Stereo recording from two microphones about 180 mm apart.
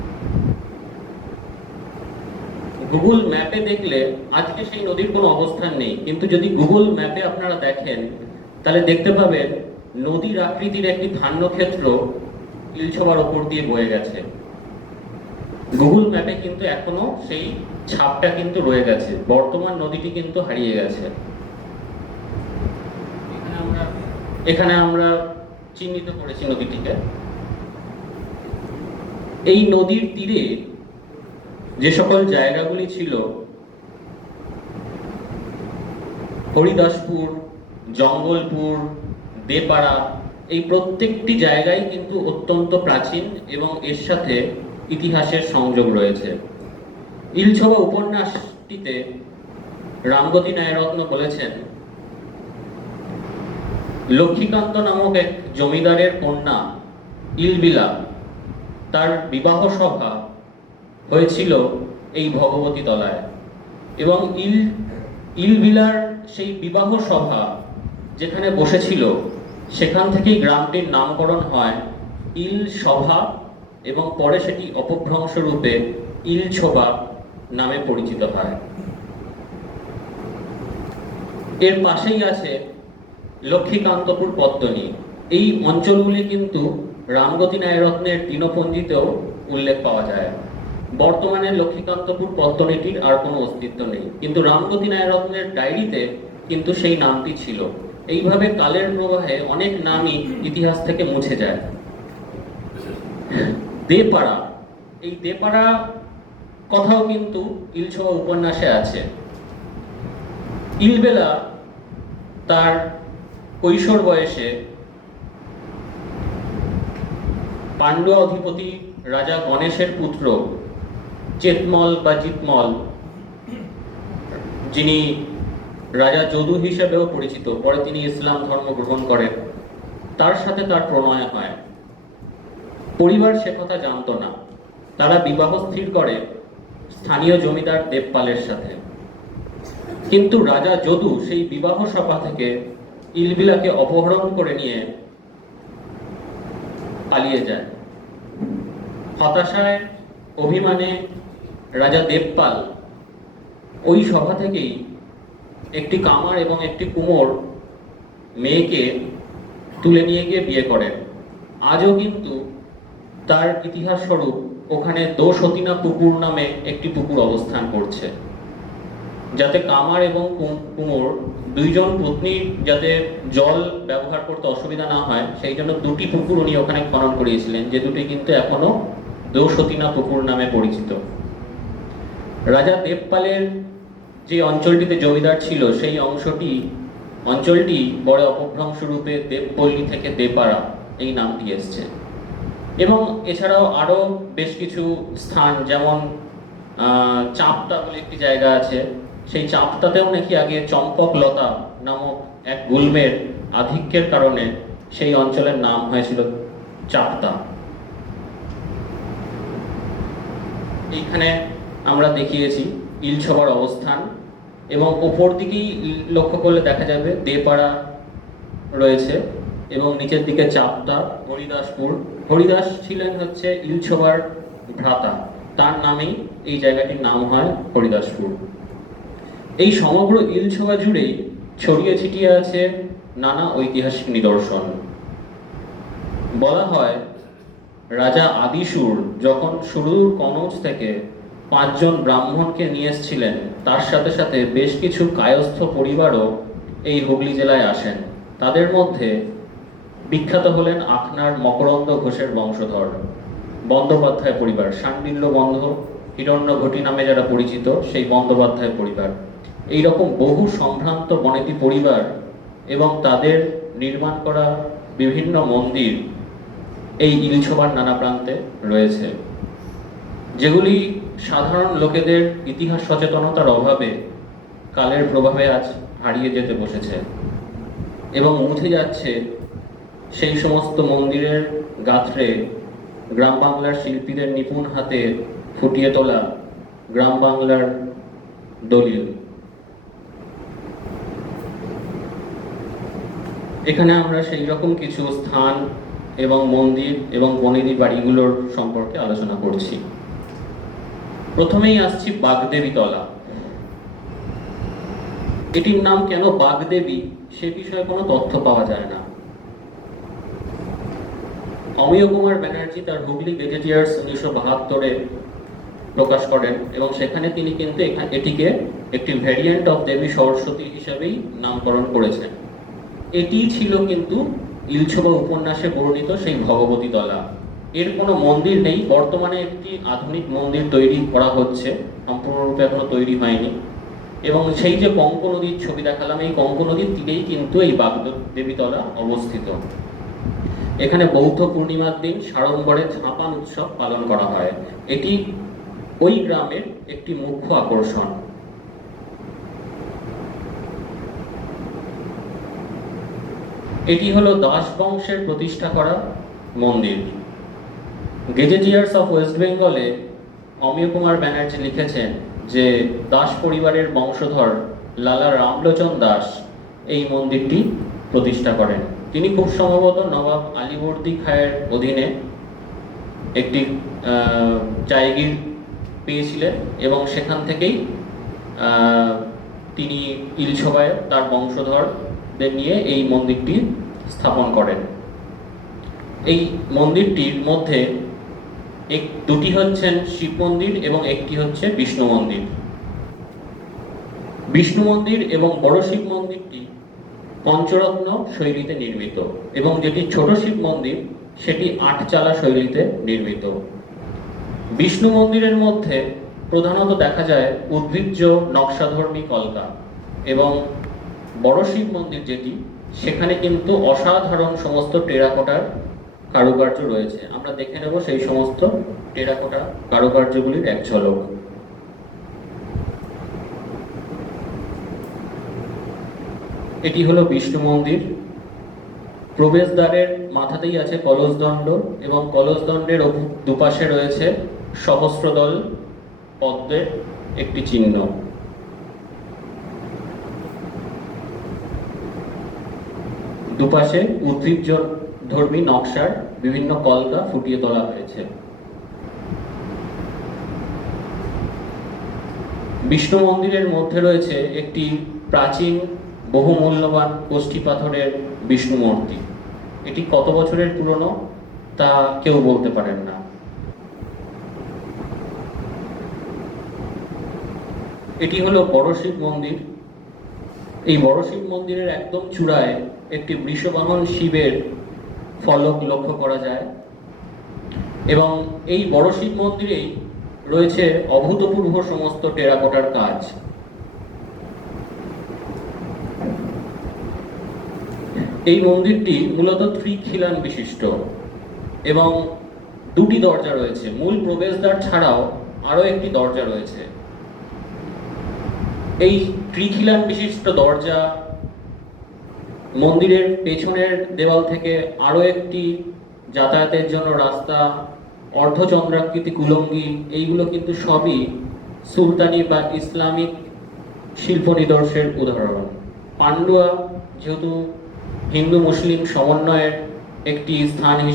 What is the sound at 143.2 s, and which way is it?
A man's voice, 85° left.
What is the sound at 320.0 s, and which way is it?
A man's voice, 85° left.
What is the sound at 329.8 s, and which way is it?
Speech, 80° right.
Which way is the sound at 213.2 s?
80° left.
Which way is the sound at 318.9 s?
80° right.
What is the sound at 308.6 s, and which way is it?
A man's voice, 80° left.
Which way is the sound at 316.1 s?
85° left.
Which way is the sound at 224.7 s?
75° left (ahead or behind).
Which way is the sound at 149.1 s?
80° left.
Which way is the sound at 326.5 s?
80° left.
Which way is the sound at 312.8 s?
90° right.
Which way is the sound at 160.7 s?
75° left (ahead or behind).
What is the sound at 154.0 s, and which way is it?
A man's voice, 80° left.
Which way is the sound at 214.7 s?
80° right.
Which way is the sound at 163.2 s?
80° right.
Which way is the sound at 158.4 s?
80° left.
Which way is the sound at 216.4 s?
85° left.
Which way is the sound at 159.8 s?
90° right.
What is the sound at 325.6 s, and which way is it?
A man's voice, 90° right.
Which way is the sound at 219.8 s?
85° left.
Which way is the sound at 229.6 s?
85° left.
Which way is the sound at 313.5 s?
80° left.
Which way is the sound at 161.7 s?
85° left.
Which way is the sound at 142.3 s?
90° right.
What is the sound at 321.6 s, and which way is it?
Speech, 80° right.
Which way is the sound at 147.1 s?
80° left.